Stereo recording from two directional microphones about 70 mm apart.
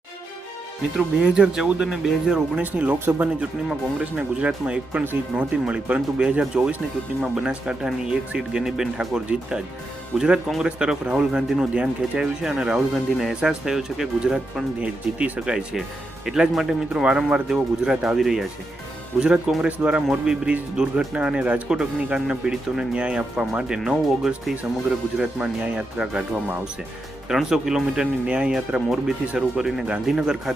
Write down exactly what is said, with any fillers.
મિત્રો, બે હજાર ચૌદ અને બે હજાર ઓગણીસની લોકસભાની ચૂંટણીમાં કોંગ્રેસને ગુજરાતમાં એક પણ સીટ નહોતી મળી, પરંતુ બે હજાર ચોવીસની ચૂંટણીમાં બનાસકાંઠાની એક સીટ ગેનીબેન ઠાકોર જીતતા જ ગુજરાત કોંગ્રેસ તરફ રાહુલ ગાંધીનું ધ્યાન ખેંચાયું છે અને રાહુલ ગાંધીને અહેસાસ થયો છે કે ગુજરાત પણ જીતી શકાય છે. એટલા જ માટે મિત્રો વારંવાર તેઓ ગુજરાત આવી રહ્યા છે. ગુજરાત કોંગ્રેસ દ્વારા મોરબી બ્રિજ દુર્ઘટના અને રાજકોટ અગ્નિકાંડના પીડિતોને ન્યાય આપવા માટે નવ ઓગસ્ટથી સમગ્ર ગુજરાતમાં ન્યાય યાત્રા કાઢવામાં આવશે. ત્રણસો કિલોમીટરની ન્યાય યાત્રા મોરબીથી શરૂ કરીને ગાંધીનગર ખાતે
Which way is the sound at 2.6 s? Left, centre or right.
Right.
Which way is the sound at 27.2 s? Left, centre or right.
Centre.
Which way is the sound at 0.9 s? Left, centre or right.
Centre.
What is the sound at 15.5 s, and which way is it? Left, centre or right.
Speech, centre.